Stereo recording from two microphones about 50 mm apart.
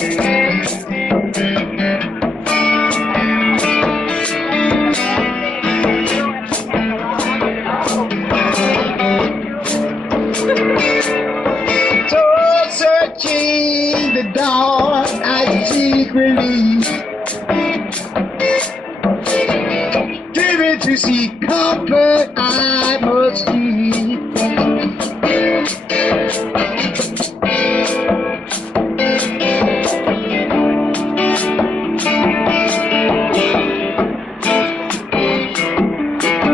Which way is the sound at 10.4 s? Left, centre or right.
Left.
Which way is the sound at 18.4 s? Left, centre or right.
Left.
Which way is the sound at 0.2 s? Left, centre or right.
Centre.